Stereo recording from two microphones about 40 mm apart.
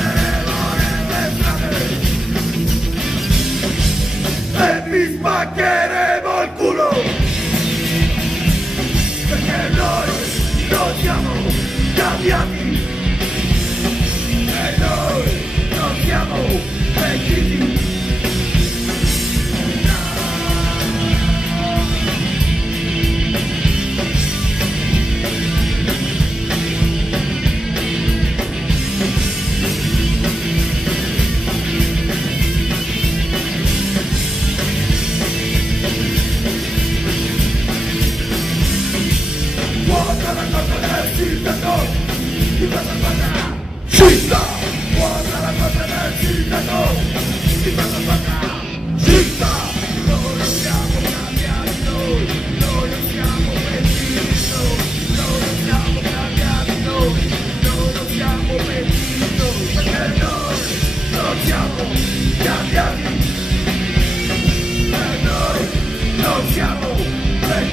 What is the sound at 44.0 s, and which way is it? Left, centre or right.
Music, right.